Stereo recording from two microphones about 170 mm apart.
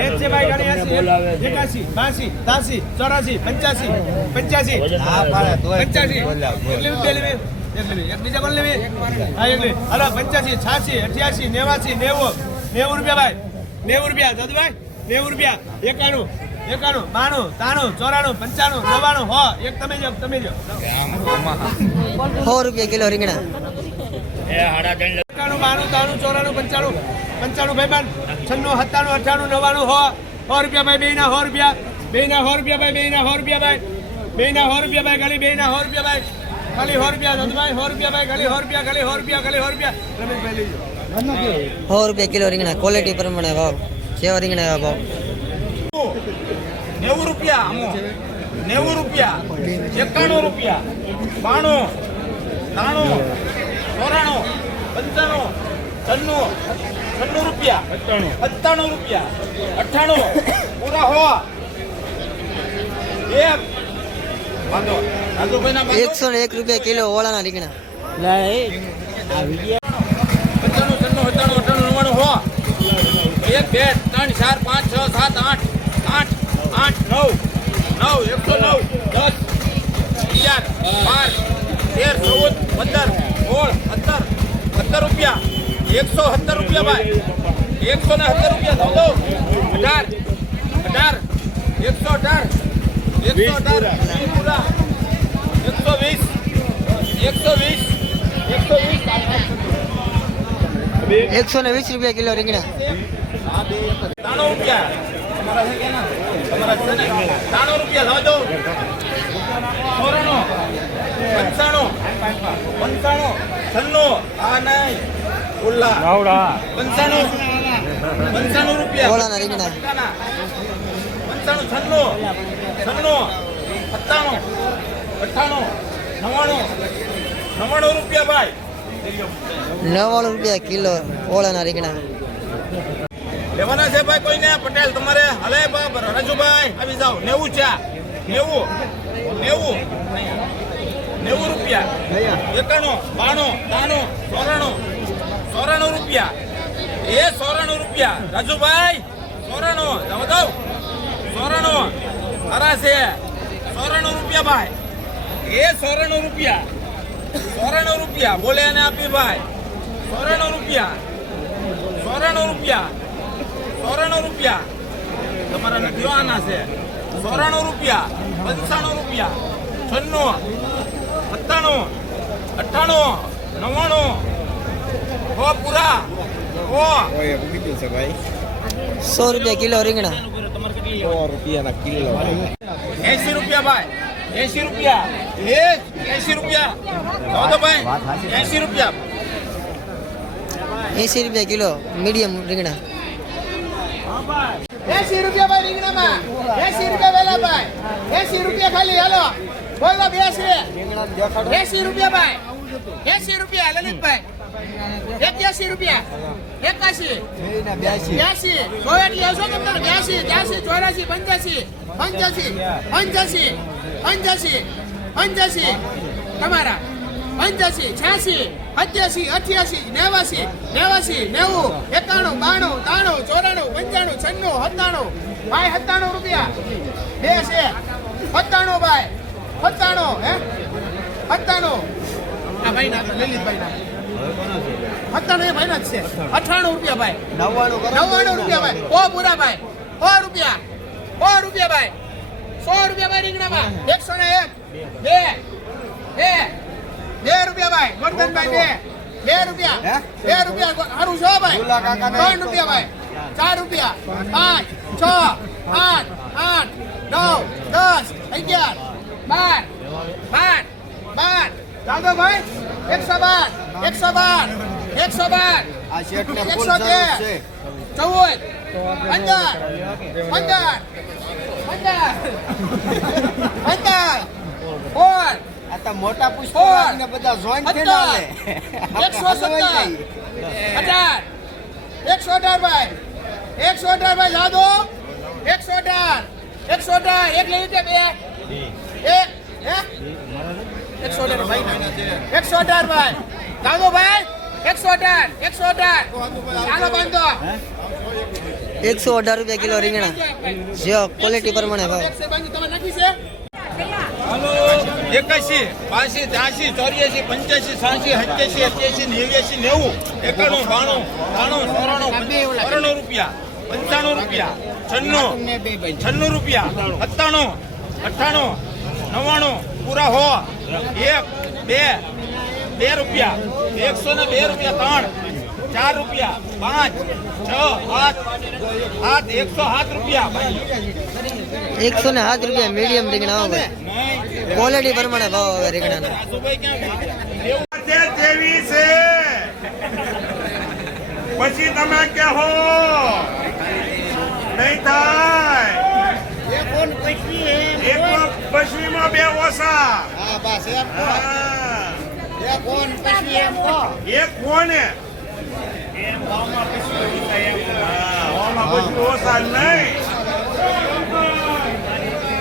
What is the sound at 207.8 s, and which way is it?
Speech, 20° left (ahead or behind).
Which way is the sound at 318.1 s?
10° left (ahead or behind).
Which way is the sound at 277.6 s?
20° left (ahead or behind).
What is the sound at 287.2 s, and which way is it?
Speech, 25° left (ahead or behind).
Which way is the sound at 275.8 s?
40° left (ahead or behind).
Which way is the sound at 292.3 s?
15° left (ahead or behind).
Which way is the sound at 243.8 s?
20° left (ahead or behind).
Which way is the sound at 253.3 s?
20° left (ahead or behind).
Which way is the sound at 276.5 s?
25° left (ahead or behind).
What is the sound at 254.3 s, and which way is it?
Speech, 25° left (ahead or behind).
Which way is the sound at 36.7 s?
25° left (ahead or behind).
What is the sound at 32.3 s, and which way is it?
Speech, 40° left (ahead or behind).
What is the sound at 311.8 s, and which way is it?
Speech, 15° left (ahead or behind).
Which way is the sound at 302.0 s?
35° left (ahead or behind).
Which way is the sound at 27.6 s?
30° left (ahead or behind).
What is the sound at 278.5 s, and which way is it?
Speech, 40° left (ahead or behind).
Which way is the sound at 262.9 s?
25° left (ahead or behind).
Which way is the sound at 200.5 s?
35° left (ahead or behind).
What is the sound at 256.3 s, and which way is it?
A man's voice, 20° left (ahead or behind).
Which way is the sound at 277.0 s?
35° left (ahead or behind).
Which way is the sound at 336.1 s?
50° left (ahead or behind).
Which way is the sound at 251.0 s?
20° left (ahead or behind).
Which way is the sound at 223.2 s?
80° left.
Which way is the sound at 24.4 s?
50° right (ahead or behind).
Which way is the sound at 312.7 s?
5° left (ahead or behind).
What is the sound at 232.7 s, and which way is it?
Speech, 90° left.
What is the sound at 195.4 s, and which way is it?
Speech, 30° left (ahead or behind).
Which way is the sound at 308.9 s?
15° left (ahead or behind).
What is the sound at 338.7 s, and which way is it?
Speech, 25° left (ahead or behind).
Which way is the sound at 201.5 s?
20° left (ahead or behind).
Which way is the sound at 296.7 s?
20° left (ahead or behind).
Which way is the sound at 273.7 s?
20° left (ahead or behind).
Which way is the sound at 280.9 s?
25° left (ahead or behind).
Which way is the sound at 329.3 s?
10° left (ahead or behind).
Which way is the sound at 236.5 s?
15° left (ahead or behind).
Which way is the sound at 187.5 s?
Centre (ahead or behind).